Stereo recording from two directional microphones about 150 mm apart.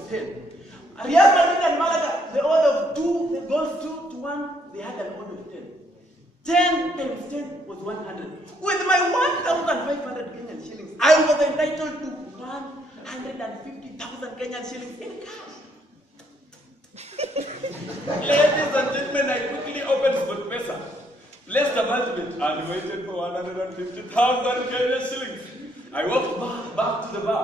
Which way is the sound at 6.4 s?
5° left (ahead or behind).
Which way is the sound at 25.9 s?
10° left (ahead or behind).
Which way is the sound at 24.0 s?
10° left (ahead or behind).